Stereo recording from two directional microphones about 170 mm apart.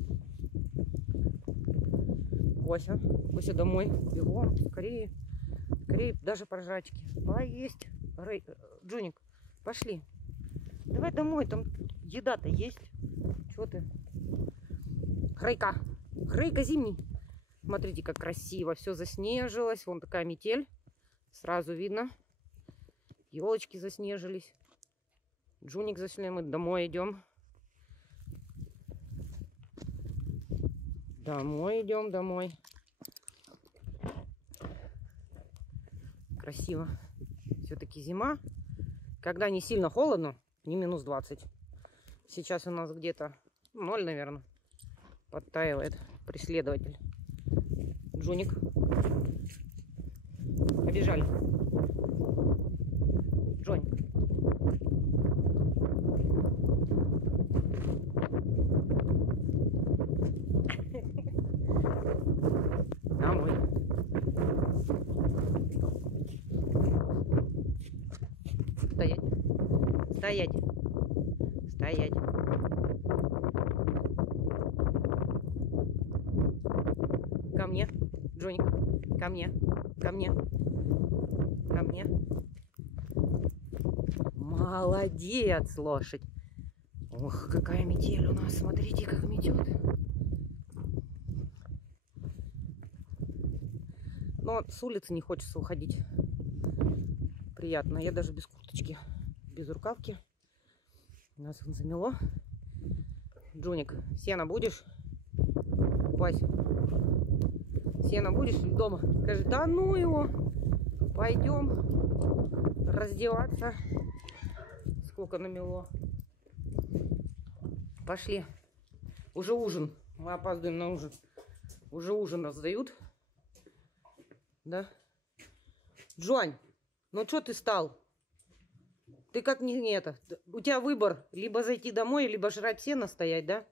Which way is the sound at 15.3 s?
15° left (ahead or behind).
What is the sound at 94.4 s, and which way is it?
Speech, 20° left (ahead or behind).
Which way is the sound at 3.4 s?
30° left (ahead or behind).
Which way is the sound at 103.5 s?
15° left (ahead or behind).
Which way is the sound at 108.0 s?
15° left (ahead or behind).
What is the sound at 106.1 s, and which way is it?
Speech, 15° left (ahead or behind).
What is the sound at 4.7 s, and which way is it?
Speech, 15° left (ahead or behind).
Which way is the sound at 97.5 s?
20° left (ahead or behind).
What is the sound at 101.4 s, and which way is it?
Speech, 15° left (ahead or behind).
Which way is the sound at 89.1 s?
10° left (ahead or behind).